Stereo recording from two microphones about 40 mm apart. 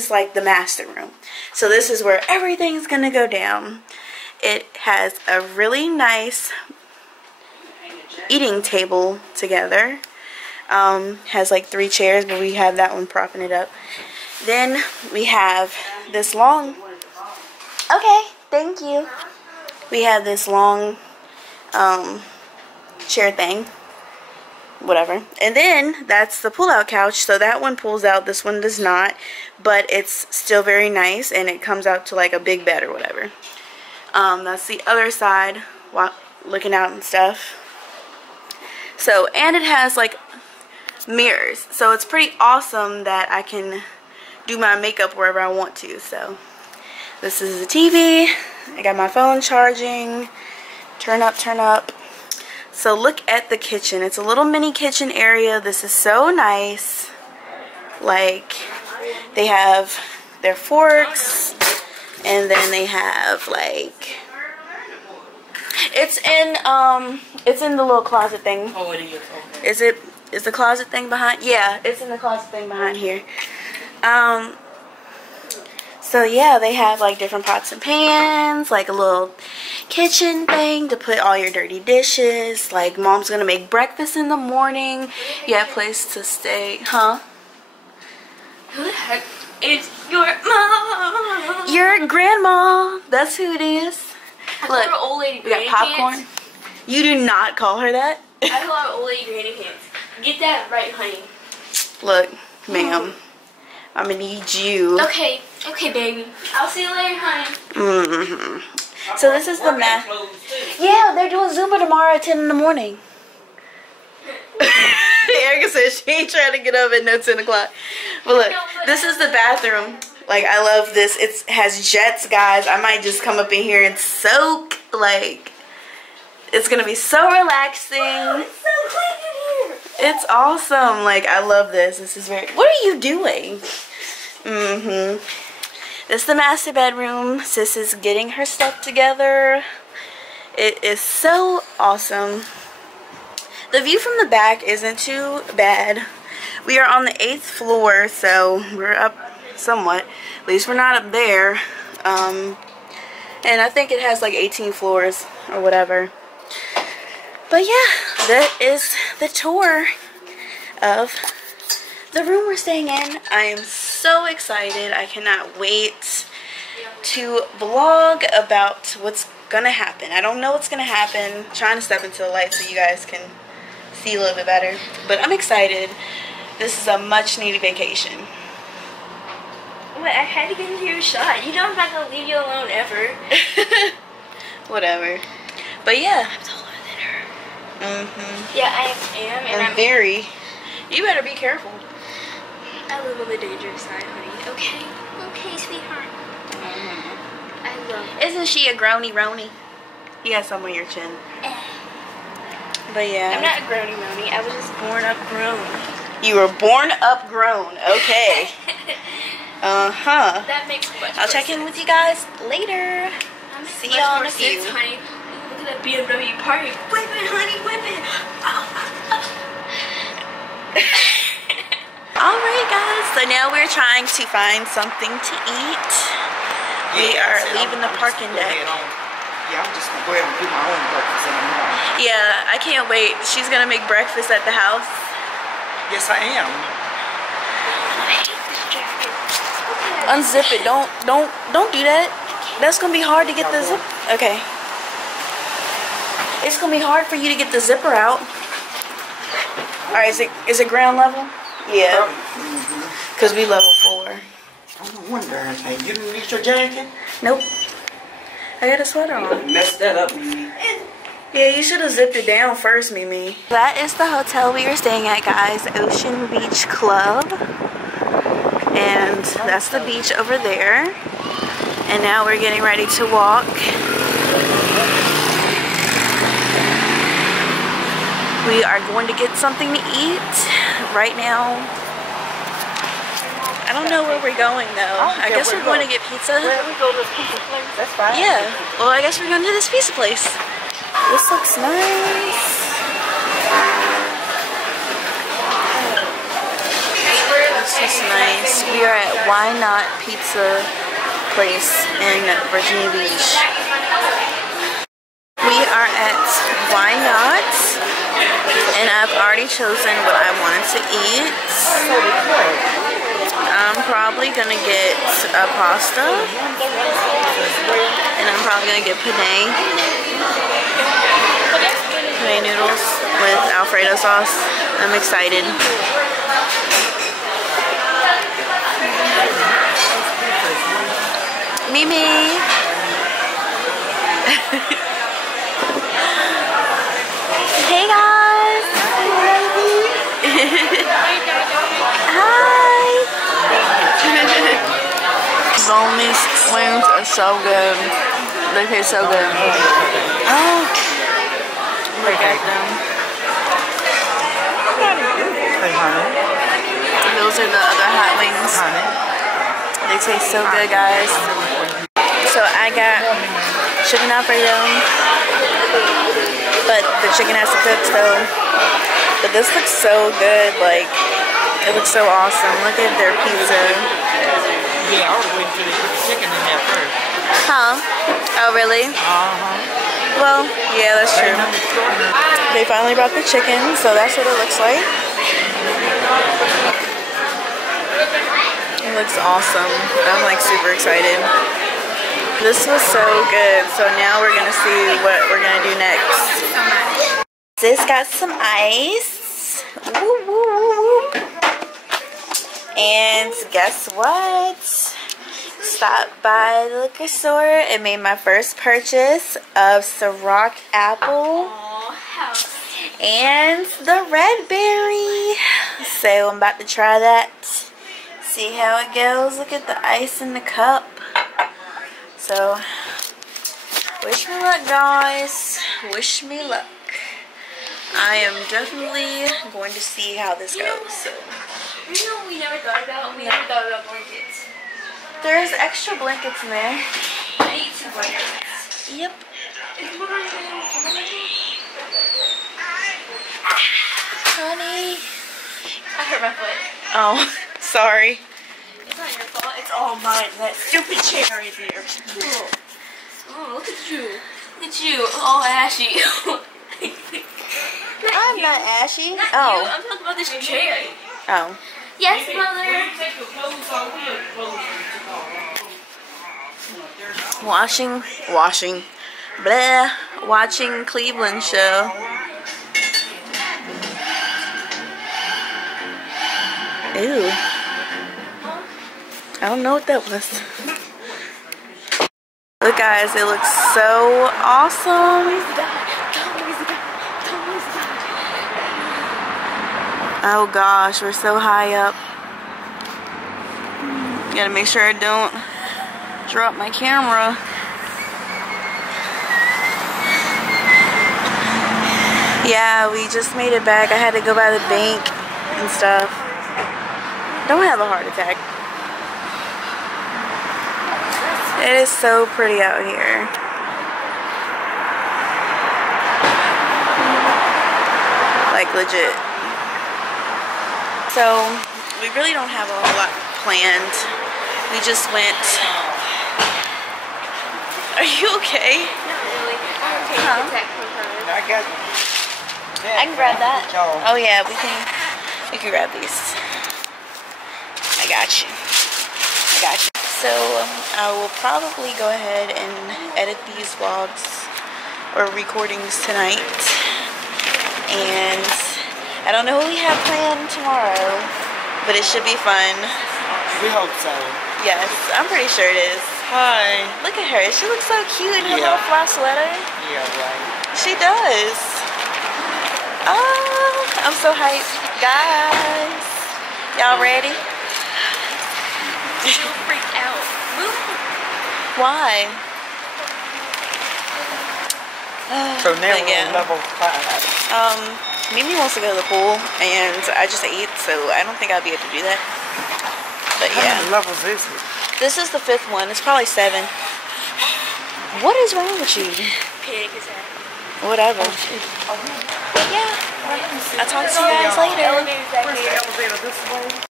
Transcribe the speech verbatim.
like the master room. So this is where everything's gonna go down. It has a really nice eating table together. Um, has like three chairs, but we have that one propping it up. Then we have this long, okay, thank you. We have this long um, chair thing, whatever. And then that's the pull-out couch. So that one pulls out, this one does not, but it's still very nice, and it comes out to like a big bed or whatever. Um, that's the other side, while looking out and stuff. So, and it has like mirrors, so it's pretty awesome that I can do my makeup wherever I want to. So this is the T V. I got my phone charging. Turn up, turn up. So look at the kitchen. It's a little mini kitchen area. This is so nice. Like, they have their forks, and then they have like, it's in um it's in the little closet thing. Oh, it is. Okay. Is it is the closet thing behind? Yeah, it's in the closet thing behind here. Um so yeah, they have like different pots and pans, like a little kitchen thing to put all your dirty dishes. Like, mom's gonna make breakfast in the morning. You have a place to stay, huh? Who the heck is your mom? Your grandma. That's who it is. I Look, call her old lady granny we got popcorn. Pants. You do not call her that. I call her old lady granny pants. Get that right, honey. Look, ma'am, I'm gonna need you. Okay, okay, baby. I'll see you later, honey. Mm-hmm. So this is the math. Yeah, they're doing Zumba tomorrow at ten in the morning. Erica says she ain't trying to get up at no ten o'clock. But look, this is the bathroom. Like, I love this. It has jets, guys. I might just come up in here and soak. Like, it's gonna be so relaxing. Wow, it's so clean in here. It's awesome. Like, I love this. This is very. What are you doing? Mm-hmm. This is the master bedroom. Sis is getting her stuff together. It is so awesome. The view from the back isn't too bad. We are on the eighth floor, so we're up somewhat. At least we're not up there. Um, And I think it has like eighteen floors or whatever. But yeah, that is the tour of the room we're staying in. I am so excited. I cannot wait to vlog about what's gonna happen. I don't know what's gonna happen. I'm trying to step into the light so you guys can see a little bit better. But I'm excited. This is a much needed vacation. Wait, I had to get into your shot. You know I'm not gonna leave you alone ever. Whatever. But yeah. I'm taller than her. Mm-hmm. Yeah, I am. And, and I'm very. You better be careful. I live on the dangerous side, honey. Okay. Okay, sweetheart. Mm-hmm. I love her. Isn't she a grony rony? You got some on your chin. Eh. But yeah. I'm not a grony rony. I was just born up grown. You were born up grown. Okay. Uh-huh. That makes much I'll check sense. in with you guys later. See y'all in a few. Sense, honey. Look at that B M W party. Whip it, honey, whip it. Oh, oh. Alright guys, so now we're trying to find something to eat. We yeah, are leaving I'm, the parking deck. Yeah, I'm just gonna go ahead and do my own breakfast in the morning. Yeah, I can't wait. She's gonna make breakfast at the house. Yes, I am. Unzip it. Don't, don't, don't do that. That's gonna be hard to get the zip. Okay. It's gonna be hard for you to get the zipper out. All right, is it is it ground level? Yeah. Mm-hmm. Cause we level four. I don't wonder. Hey, you didn't need your jacket? Nope. I got a sweater on. You messed that up, Mimi. Yeah, you should have zipped it down first, Mimi. That is the hotel we are staying at, guys. Ocean Beach Club. And that's the beach over there. And now we're getting ready to walk. We are going to get something to eat right now. I don't know where we're going though. I guess we're going to get pizza. Where we go to this pizza place? That's fine. Yeah. Well, I guess we're going to this pizza place. This looks nice. This is nice. We are at Why Not Pizza Place in Virginia Beach. We are at Wynot, and I've already chosen what I wanted to eat. I'm probably gonna get a pasta, and I'm probably gonna get penne, penne noodles with Alfredo sauce. I'm excited. Mimi. Hey guys. Hi. These wings are so good. They taste so good. Oh, look at them. And those are the other hot wings. They taste so good, guys. So I got chicken Alfredo, but the chicken has to cook still. But this looks so good. Like, it looks so awesome. Look at their pizza. Yeah, I was waiting for the chicken in there first. Huh? Oh, really? Uh-huh. Well, yeah, that's true. They finally brought the chicken, so that's what it looks like. It looks awesome. I'm like super excited. This was so good. So now we're gonna see what we're gonna do next. Sis got some ice. Woo, woo, woo, woo. And guess what? Stopped by the liquor store and made my first purchase of Ciroc apple and the red berry. So I'm about to try that. See how it goes. Look at the ice in the cup. So wish me luck, guys. Wish me luck. I am definitely going to see how this goes. So. You know, we never thought about. We never thought about blankets. There's extra blankets in there. I need two blankets. Yep. Honey. I hurt my foot. Oh, sorry. It's not your fault. It's all mine. That stupid chair right there. Oh, oh look at you. Look at you. All ashy. I'm you. Not ashy. Not oh. You. I'm talking about this chair. Oh. Yes, mother. Washing, washing, blah, watching Cleveland show. Ew. I don't know what that was. Look, guys, it looks so awesome. Oh gosh, we're so high up. Gotta make sure I don't drop my camera. Yeah, we just made it back. I had to go by the bank and stuff. Don't have a heart attack. It is so pretty out here. Like, legit. So, we really don't have a whole lot planned. We just went... Are you okay? Not really. Huh? I got I can grab that. Oh yeah, we can we can grab these. I got you. I got you. So, um, I will probably go ahead and edit these vlogs or recordings tonight. And I don't know what we have planned tomorrow, but it should be fun. We hope so. Yes, I'm pretty sure it is. Hi. Look at her. She looks so cute in her yeah. little fly sweater. Yeah, right. She does. Oh, I'm so hyped. Guys, y'all ready? She'll freak out. Why? So now we're on level five. Um, Mimi wants to go to the pool, and I just ate, so I don't think I'll be able to do that. But yeah. How many levels is it? This is the fifth one. It's probably seven. What is wrong with you? Pig is that? Whatever. But yeah. I'll talk to you guys later.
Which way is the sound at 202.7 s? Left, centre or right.
Centre.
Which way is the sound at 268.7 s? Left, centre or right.
Centre.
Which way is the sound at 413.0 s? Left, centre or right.
Left.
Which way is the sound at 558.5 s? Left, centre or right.
Centre.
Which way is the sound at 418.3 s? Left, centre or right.
Centre.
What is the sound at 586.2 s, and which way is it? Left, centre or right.
Speech, centre.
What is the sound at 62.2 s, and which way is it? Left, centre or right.
Speech, centre.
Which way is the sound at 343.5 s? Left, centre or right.
Right.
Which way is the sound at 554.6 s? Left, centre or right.
Right.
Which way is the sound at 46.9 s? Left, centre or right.
Centre.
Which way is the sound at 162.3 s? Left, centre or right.
Centre.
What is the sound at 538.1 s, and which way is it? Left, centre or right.
Speech, centre.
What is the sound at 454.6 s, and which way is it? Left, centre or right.
A woman's voice, centre.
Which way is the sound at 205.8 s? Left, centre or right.
Centre.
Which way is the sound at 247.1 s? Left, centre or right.
Centre.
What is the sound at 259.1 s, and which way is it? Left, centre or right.
Speech, left.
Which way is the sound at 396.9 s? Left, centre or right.
Right.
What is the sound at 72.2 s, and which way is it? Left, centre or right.
A woman's voice, centre.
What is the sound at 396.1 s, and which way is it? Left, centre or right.
Chatter, centre.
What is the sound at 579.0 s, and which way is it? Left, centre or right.
Speech, centre.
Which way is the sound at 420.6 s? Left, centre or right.
Centre.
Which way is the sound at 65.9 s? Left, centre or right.
Left.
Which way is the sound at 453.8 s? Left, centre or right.
Centre.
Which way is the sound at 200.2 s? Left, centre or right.
Centre.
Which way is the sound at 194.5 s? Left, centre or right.
Centre.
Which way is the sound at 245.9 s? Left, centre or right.
Centre.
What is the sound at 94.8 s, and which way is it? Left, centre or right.
A woman's voice, right.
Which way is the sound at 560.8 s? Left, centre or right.
Centre.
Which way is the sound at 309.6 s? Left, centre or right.
Centre.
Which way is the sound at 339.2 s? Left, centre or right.
Centre.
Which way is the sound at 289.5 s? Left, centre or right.
Centre.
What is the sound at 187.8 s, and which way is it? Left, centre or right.
Speech, centre.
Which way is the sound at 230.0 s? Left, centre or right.
Centre.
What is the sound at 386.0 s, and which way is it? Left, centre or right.
Speech, centre.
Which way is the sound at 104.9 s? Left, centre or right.
Centre.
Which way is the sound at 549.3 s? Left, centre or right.
Centre.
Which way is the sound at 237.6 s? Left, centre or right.
Right.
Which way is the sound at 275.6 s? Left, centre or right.
Centre.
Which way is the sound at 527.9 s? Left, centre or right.
Centre.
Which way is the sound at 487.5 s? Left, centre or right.
Centre.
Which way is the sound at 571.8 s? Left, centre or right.
Centre.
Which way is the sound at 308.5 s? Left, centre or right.
Centre.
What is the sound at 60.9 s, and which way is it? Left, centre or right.
Spray, centre.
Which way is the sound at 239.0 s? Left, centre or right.
Centre.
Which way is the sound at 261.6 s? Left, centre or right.
Left.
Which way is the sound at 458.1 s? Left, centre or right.
Left.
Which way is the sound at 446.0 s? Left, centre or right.
Right.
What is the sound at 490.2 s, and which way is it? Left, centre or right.
Speech, right.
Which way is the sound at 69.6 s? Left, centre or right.
Centre.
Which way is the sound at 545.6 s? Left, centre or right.
Centre.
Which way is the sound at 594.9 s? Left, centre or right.
Right.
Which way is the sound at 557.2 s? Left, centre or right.
Right.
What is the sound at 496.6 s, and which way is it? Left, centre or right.
Speech, left.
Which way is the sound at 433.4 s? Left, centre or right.
Centre.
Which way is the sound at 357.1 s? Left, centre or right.
Centre.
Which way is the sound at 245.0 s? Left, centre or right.
Centre.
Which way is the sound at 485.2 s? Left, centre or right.
Right.